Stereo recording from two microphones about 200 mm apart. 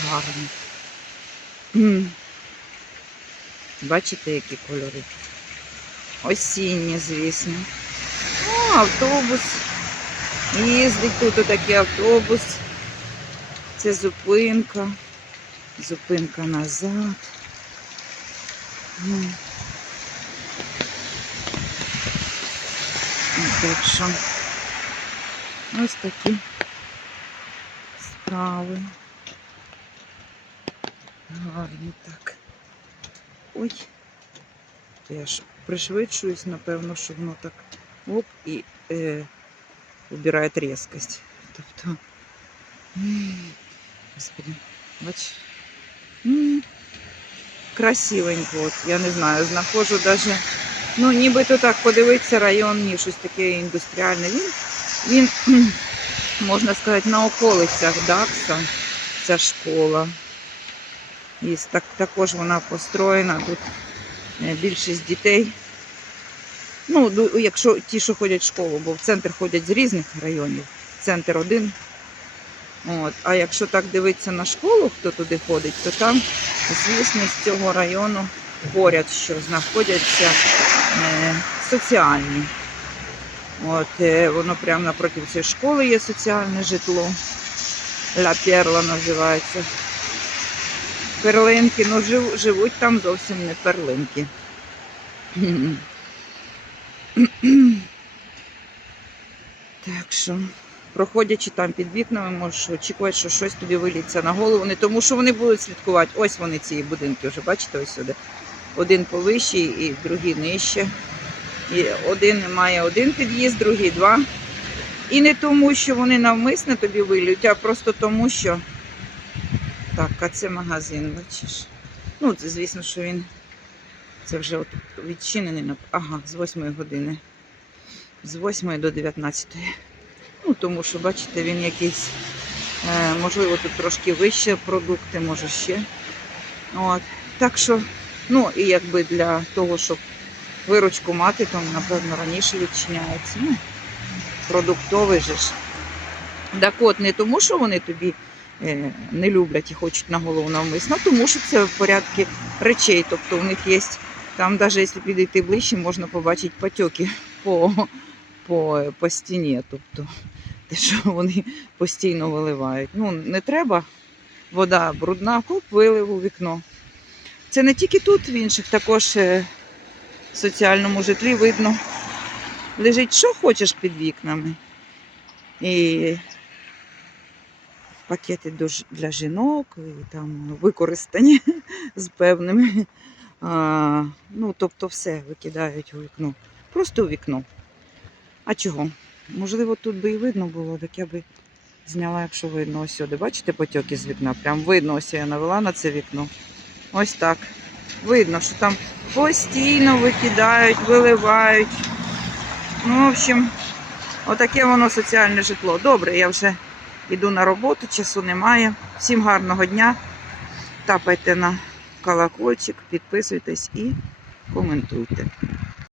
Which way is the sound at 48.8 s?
10° right (ahead or behind).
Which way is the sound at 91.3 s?
5° right (ahead or behind).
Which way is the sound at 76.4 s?
50° right (ahead or behind).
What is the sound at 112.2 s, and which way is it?
Speech, centre (ahead or behind).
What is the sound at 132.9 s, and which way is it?
Speech, 15° left (ahead or behind).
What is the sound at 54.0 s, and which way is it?
Speech, 10° right (ahead or behind).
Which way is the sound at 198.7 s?
55° right (ahead or behind).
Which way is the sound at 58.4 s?
60° right (ahead or behind).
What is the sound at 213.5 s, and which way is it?
Speech, 20° right (ahead or behind).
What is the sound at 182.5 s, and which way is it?
Speech, 10° right (ahead or behind).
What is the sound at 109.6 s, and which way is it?
Speech, 50° right (ahead or behind).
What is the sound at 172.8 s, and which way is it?
Speech, 5° right (ahead or behind).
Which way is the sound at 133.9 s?
5° left (ahead or behind).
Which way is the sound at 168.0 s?
50° right (ahead or behind).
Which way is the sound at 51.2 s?
10° right (ahead or behind).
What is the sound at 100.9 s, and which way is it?
Speech, 5° right (ahead or behind).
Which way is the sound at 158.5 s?
15° right (ahead or behind).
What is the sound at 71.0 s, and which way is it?
Speech, 5° right (ahead or behind).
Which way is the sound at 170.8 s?
60° right (ahead or behind).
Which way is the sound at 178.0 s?
Centre (ahead or behind).